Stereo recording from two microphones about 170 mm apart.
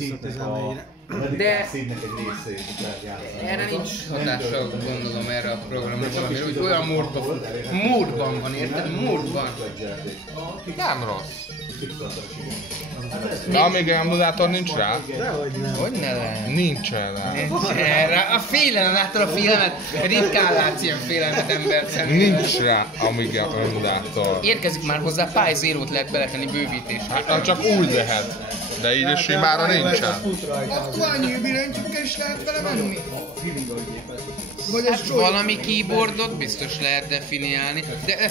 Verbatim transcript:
De erre nincs hatással, gondolom, erre a programra valamire, hogy olyan módban fut. Módban van, érted? Módban. Nem rossz. De amíg emulátor nincs rá? Hogy ne lehet? Nincsen rá. Nincsen rá. A félelem, láttad a félelmet? Ritkán látsz ilyen félelmet ember szemben. Nincs rá amíg emulátor. Érkezik már hozzá, Pi Zero-t lehet beletenni bővítés. Hát csak úgy lehet. De így is simára nincsen. Akkor annyi billentyűkkel is lehet vele menni? Hát valami keyboardot biztos lehet definiálni. De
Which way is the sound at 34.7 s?
55° left (ahead or behind).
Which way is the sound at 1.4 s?
90° left.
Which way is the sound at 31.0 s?
65° left (ahead or behind).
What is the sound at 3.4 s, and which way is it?
A man's voice, 90° left.